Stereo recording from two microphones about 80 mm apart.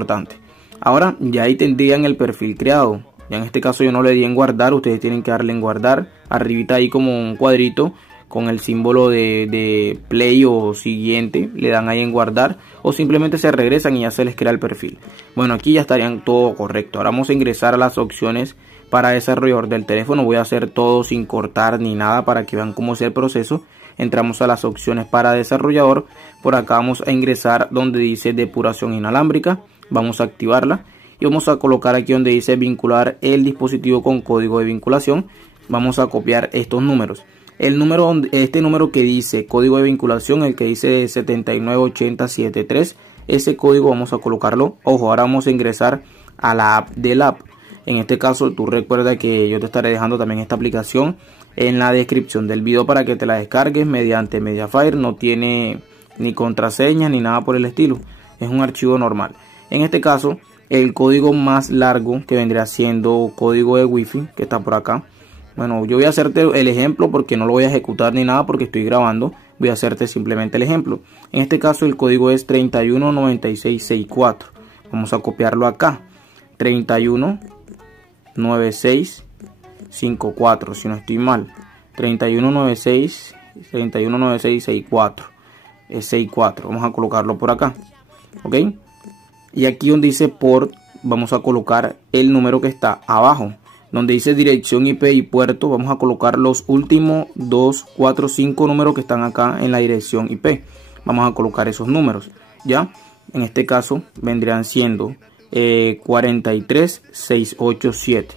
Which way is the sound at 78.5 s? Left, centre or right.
Right.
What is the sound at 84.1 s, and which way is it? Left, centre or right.
Speech, right.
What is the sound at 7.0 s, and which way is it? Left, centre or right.
Speech, centre.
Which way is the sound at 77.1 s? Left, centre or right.
Right.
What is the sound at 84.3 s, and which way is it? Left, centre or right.
Speech, right.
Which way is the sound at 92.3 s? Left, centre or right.
Right.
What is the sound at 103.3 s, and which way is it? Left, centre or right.
Speech, right.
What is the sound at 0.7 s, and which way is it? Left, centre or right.
Speech, right.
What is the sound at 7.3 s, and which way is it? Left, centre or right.
Speech, right.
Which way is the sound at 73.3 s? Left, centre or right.
Right.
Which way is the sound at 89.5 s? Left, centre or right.
Right.